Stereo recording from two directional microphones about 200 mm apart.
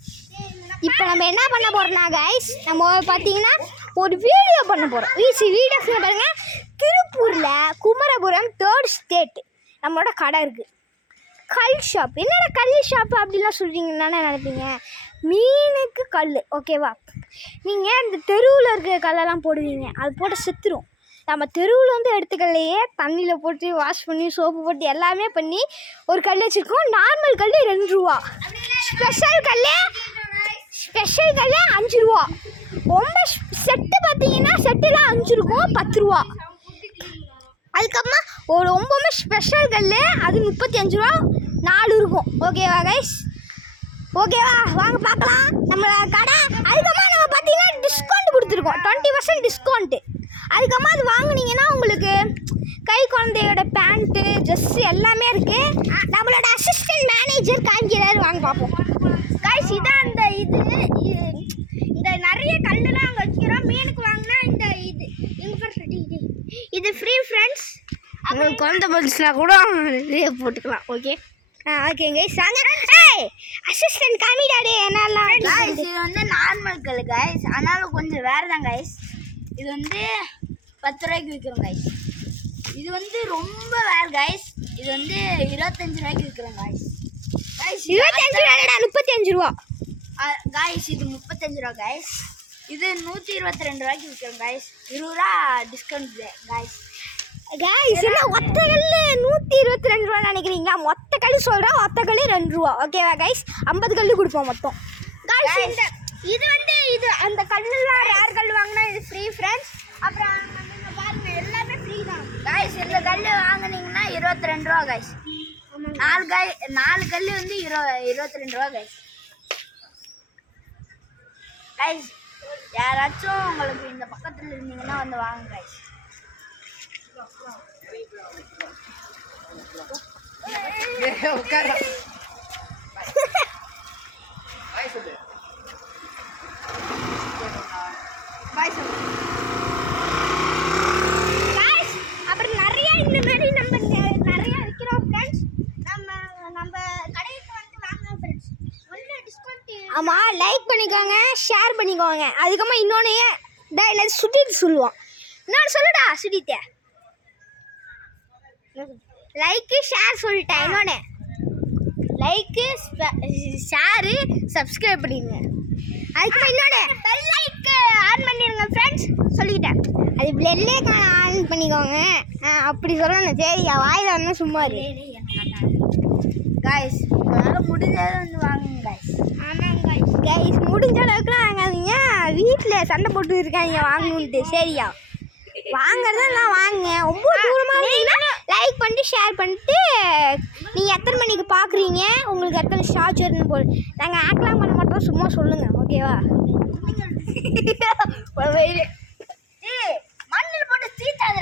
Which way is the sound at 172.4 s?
20° right (ahead or behind).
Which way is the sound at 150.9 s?
15° right (ahead or behind).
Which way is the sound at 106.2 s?
55° right (ahead or behind).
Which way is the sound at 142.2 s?
20° right (ahead or behind).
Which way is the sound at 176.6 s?
Centre (ahead or behind).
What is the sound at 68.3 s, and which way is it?
Speech, 45° left (ahead or behind).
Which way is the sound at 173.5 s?
10° right (ahead or behind).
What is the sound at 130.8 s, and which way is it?
Speech, 45° left (ahead or behind).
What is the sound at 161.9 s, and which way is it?
A child's voice, 5° left (ahead or behind).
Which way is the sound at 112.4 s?
Centre (ahead or behind).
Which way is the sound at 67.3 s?
5° right (ahead or behind).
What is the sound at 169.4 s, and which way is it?
Speech, 10° left (ahead or behind).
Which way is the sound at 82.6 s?
10° right (ahead or behind).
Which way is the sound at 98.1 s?
15° right (ahead or behind).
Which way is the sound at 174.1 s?
25° right (ahead or behind).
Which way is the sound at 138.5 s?
15° right (ahead or behind).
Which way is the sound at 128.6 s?
45° left (ahead or behind).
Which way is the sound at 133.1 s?
15° right (ahead or behind).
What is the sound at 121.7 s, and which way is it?
A child's voice, 5° left (ahead or behind).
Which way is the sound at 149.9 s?
10° right (ahead or behind).